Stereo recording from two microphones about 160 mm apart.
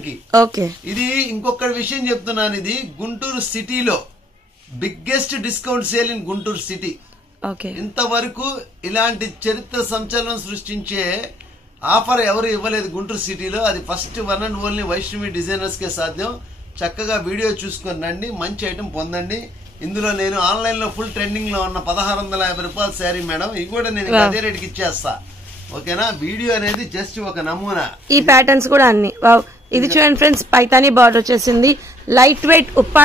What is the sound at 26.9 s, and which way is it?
Speech, 5° right (ahead or behind).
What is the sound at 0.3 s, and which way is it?
Speech, 20° right (ahead or behind).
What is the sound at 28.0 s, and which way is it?
A man's voice, 20° right (ahead or behind).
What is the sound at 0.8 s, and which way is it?
A man's voice, 10° right (ahead or behind).